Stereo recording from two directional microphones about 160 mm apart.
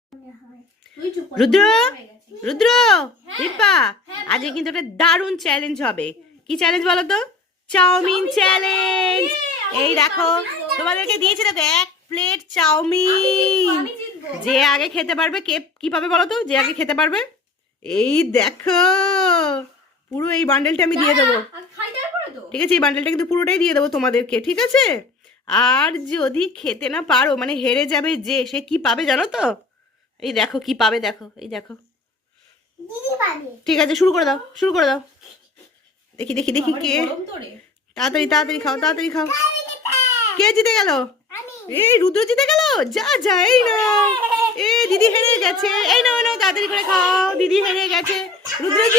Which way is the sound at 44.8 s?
5° left (ahead or behind).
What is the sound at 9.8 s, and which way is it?
A woman's voice, 15° left (ahead or behind).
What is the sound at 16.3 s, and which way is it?
A woman's voice, 5° left (ahead or behind).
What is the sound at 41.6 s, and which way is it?
A woman's voice, 20° left (ahead or behind).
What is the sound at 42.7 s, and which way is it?
A woman's voice, centre (ahead or behind).